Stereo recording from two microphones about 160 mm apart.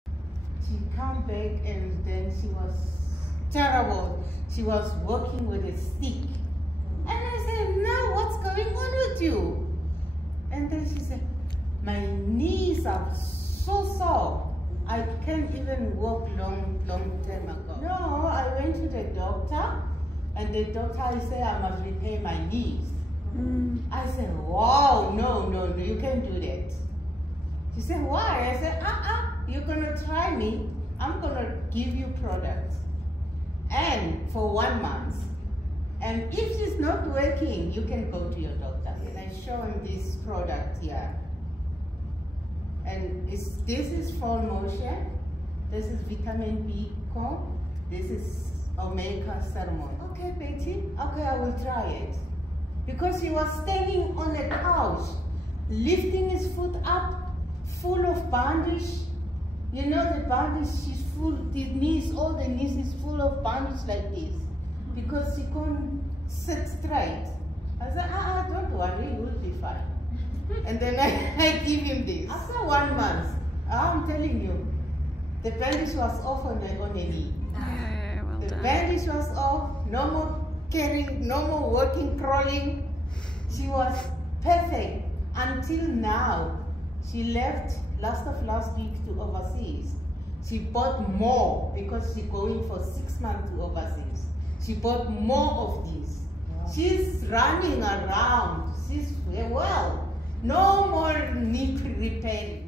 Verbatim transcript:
She came back and then she was terrible. She was working with a stick. And I said, no, what's going on with you? And then she said, my knees are so sore. I can't even walk long, long time ago. No, I went to the doctor and the doctor said I must repair my knees. Mm. I said, wow, no, no, no, you can't do that. She said, why? I said, uh-uh, you're going to try me. I'm going to give you products. And for one month. And if it's not working, you can go to your doctor. And I show him this product here. And it's, this is full motion. This is vitamin B corn. This is omega salmon. Okay, Betty. Okay, I will try it. Because he was standing on the couch, lifting his foot up, full of bandage. You know the bandage, she's full, the knees, all the knees is full of bandage like this. Because he can't sit straight. I said, ah, don't worry, you will be fine. And then I, I give him this. After one month, I'm telling you, the bandage was off on the, on the knee. Yeah, well the done. bandage was off, no more carrying, no more working, crawling. She was perfect until now. She left last of last week to overseas. She bought more because she's going for six months to overseas. She bought more of these. Wow. She's running around. She's well. No more knee repairing.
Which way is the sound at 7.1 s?
15° left (ahead or behind).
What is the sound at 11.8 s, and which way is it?
A woman's voice, 15° left (ahead or behind).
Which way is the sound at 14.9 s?
10° left (ahead or behind).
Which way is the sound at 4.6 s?
15° left (ahead or behind).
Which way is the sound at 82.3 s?
20° left (ahead or behind).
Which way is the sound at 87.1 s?
20° left (ahead or behind).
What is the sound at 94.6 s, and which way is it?
A woman's voice, 20° left (ahead or behind).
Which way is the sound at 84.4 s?
20° left (ahead or behind).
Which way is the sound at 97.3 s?
20° left (ahead or behind).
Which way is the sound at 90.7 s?
20° left (ahead or behind).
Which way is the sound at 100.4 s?
20° left (ahead or behind).